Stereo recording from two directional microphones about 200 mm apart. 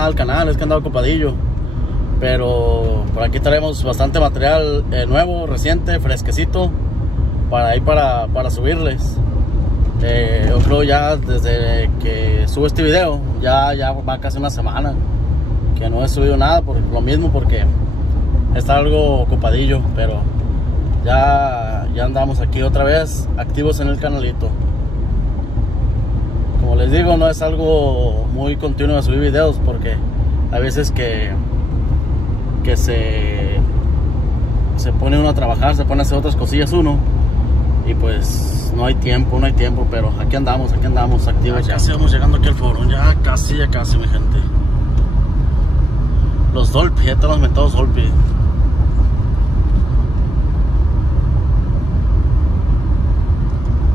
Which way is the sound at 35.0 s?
15° left (ahead or behind).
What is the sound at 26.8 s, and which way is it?
Speech, 20° left (ahead or behind).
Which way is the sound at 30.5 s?
15° left (ahead or behind).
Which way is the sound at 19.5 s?
20° left (ahead or behind).